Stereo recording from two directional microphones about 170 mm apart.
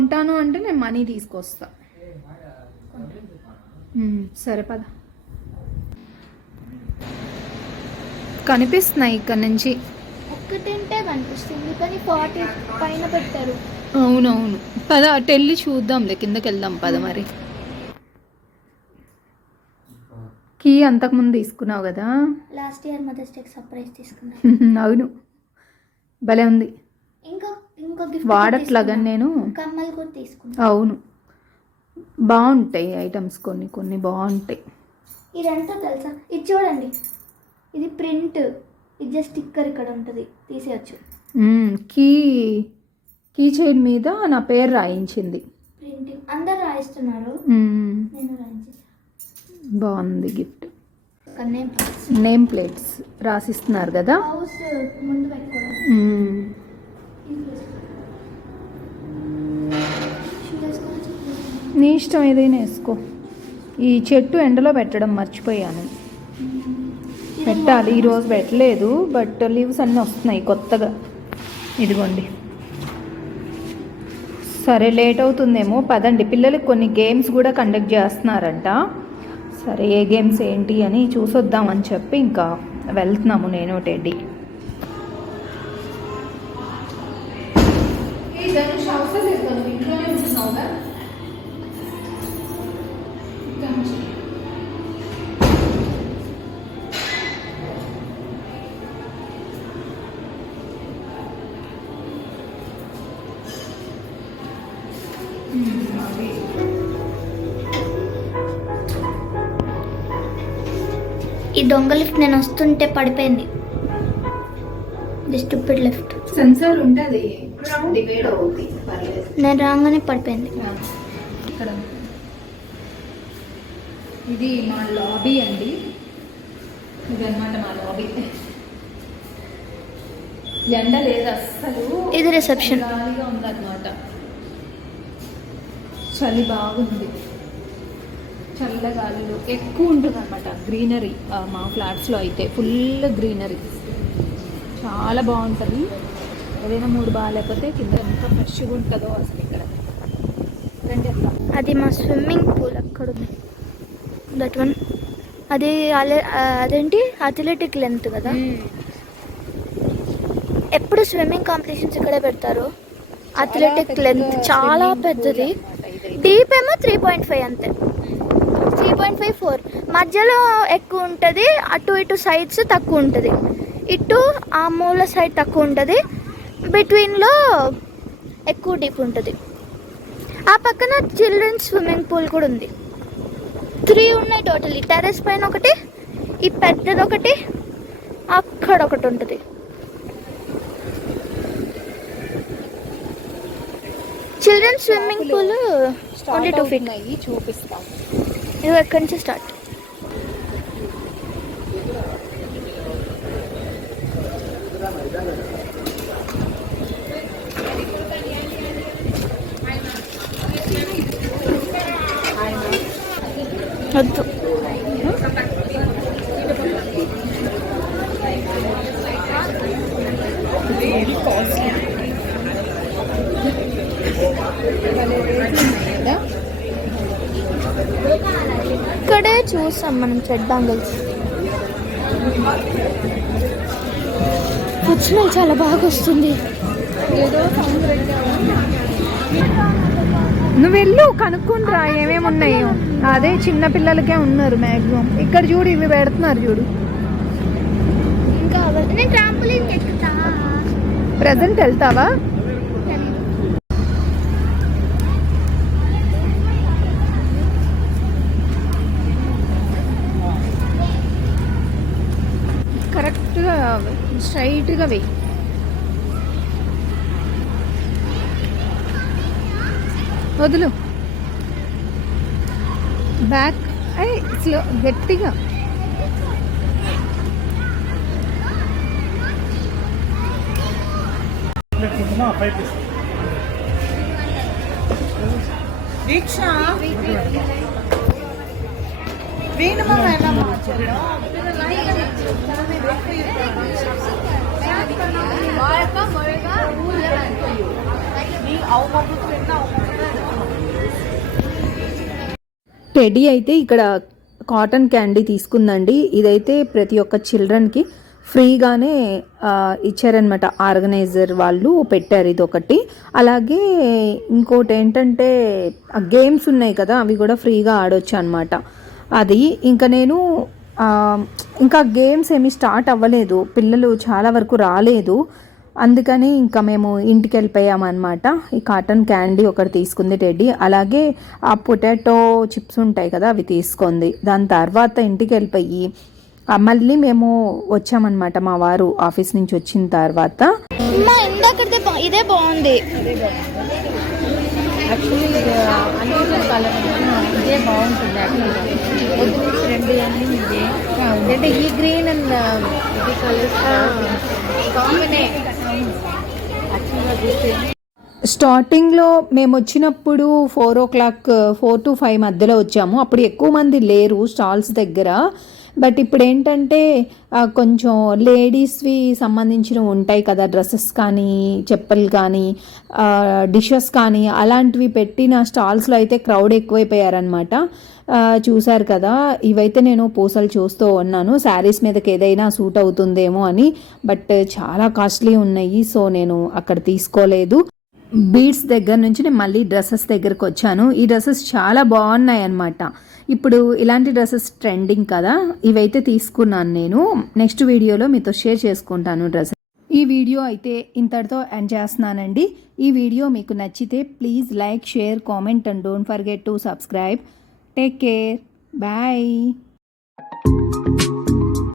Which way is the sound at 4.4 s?
25° right (ahead or behind).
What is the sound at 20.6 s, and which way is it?
A woman's voice, 10° right (ahead or behind).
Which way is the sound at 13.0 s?
20° right (ahead or behind).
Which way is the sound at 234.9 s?
35° right (ahead or behind).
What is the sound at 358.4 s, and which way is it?
Speech, 25° left (ahead or behind).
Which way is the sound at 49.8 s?
10° right (ahead or behind).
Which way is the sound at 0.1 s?
20° right (ahead or behind).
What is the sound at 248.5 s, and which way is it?
Vehicle, 45° right (ahead or behind).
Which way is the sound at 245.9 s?
20° right (ahead or behind).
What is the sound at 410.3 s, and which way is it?
Music, centre (ahead or behind).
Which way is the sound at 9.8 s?
Centre (ahead or behind).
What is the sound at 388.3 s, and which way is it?
A woman's voice, 20° left (ahead or behind).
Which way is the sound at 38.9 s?
70° right (ahead or behind).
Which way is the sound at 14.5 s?
Centre (ahead or behind).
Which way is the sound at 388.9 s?
20° left (ahead or behind).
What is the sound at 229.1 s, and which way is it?
A woman's voice, 20° right (ahead or behind).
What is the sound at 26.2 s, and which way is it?
A woman's voice, 10° right (ahead or behind).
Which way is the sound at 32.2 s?
15° right (ahead or behind).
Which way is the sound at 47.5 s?
15° right (ahead or behind).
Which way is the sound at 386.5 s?
35° left (ahead or behind).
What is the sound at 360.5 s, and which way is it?
Speech, 40° left (ahead or behind).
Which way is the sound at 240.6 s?
5° right (ahead or behind).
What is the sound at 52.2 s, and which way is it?
A woman's voice, 20° right (ahead or behind).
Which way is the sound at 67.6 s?
5° right (ahead or behind).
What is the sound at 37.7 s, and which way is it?
A woman's voice, 90° right.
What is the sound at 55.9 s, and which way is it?
A woman's voice, 25° right (ahead or behind).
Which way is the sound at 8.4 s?
15° right (ahead or behind).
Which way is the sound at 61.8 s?
5° right (ahead or behind).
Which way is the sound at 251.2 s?
10° right (ahead or behind).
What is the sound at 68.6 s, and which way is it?
A woman's voice, 10° right (ahead or behind).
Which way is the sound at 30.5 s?
10° right (ahead or behind).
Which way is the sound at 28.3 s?
10° right (ahead or behind).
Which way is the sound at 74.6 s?
5° right (ahead or behind).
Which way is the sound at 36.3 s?
60° right (ahead or behind).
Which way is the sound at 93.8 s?
Centre (ahead or behind).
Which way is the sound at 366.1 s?
35° left (ahead or behind).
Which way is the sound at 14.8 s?
30° right (ahead or behind).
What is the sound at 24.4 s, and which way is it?
A woman's voice, 10° right (ahead or behind).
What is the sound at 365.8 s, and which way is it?
Speech, 20° left (ahead or behind).